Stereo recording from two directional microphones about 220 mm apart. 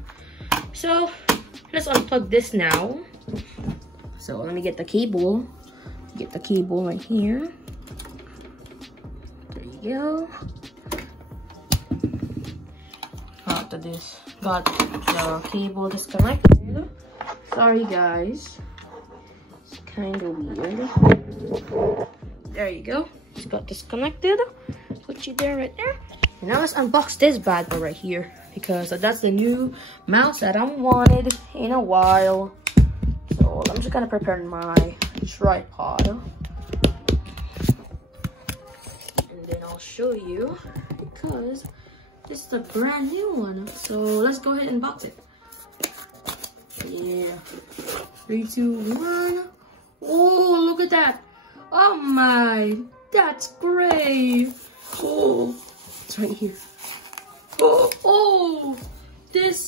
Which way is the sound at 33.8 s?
5° right (ahead or behind).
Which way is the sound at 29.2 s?
30° right (ahead or behind).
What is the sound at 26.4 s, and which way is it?
A woman's voice, 15° right (ahead or behind).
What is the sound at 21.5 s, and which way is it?
Speech, centre (ahead or behind).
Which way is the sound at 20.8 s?
15° left (ahead or behind).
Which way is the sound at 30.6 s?
5° right (ahead or behind).